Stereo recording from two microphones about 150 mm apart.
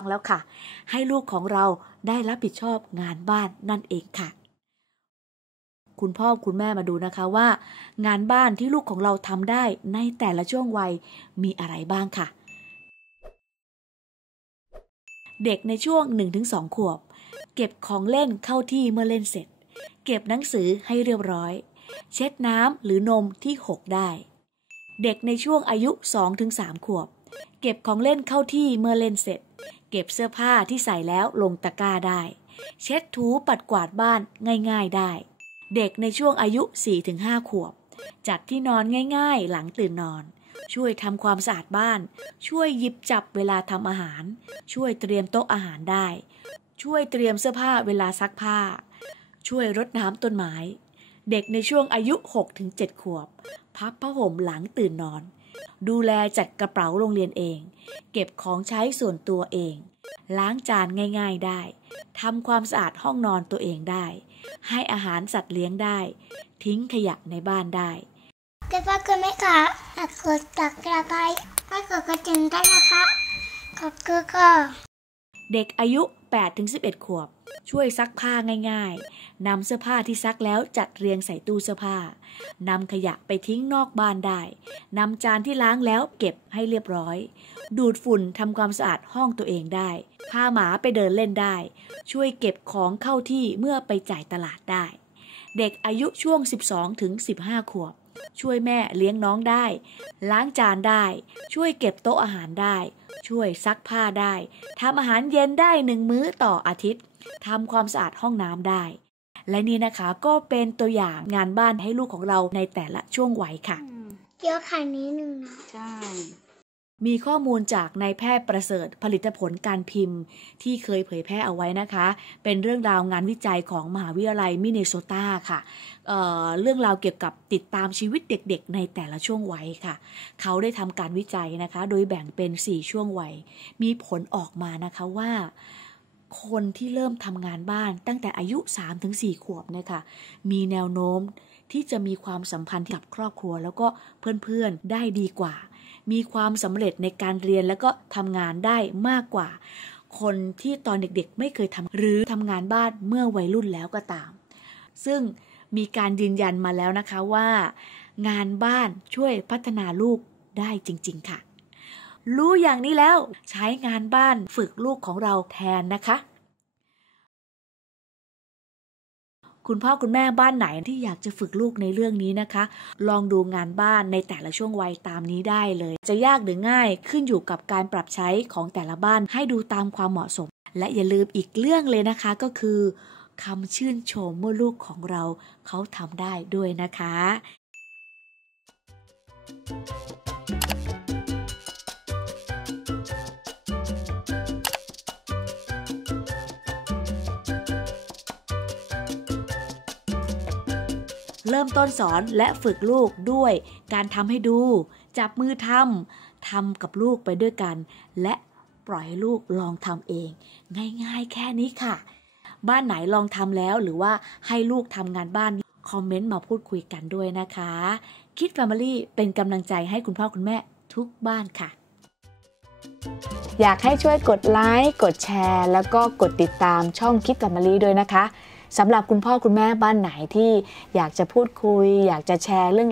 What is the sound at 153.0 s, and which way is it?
A woman's voice, 55° right (ahead or behind).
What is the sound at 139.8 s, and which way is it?
Speech, 30° right (ahead or behind).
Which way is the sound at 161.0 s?
45° right (ahead or behind).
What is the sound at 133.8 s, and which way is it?
A woman's voice, 50° right (ahead or behind).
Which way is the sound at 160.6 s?
55° right (ahead or behind).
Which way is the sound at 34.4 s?
45° right (ahead or behind).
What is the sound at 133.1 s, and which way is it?
A woman's voice, 35° right (ahead or behind).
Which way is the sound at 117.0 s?
50° right (ahead or behind).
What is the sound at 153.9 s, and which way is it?
A woman's voice, 25° right (ahead or behind).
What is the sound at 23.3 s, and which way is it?
Speech, 35° right (ahead or behind).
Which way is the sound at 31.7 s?
50° right (ahead or behind).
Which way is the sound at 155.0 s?
50° right (ahead or behind).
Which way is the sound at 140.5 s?
50° right (ahead or behind).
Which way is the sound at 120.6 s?
45° right (ahead or behind).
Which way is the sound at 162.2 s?
60° right (ahead or behind).